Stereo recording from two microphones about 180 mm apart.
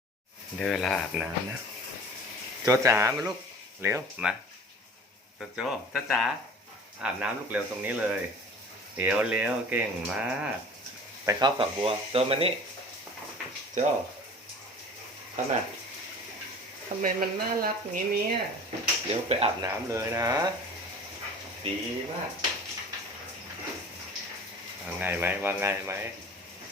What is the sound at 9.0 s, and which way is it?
Speech, 5° right (ahead or behind).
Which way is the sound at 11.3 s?
25° right (ahead or behind).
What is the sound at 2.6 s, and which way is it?
Speech, 15° right (ahead or behind).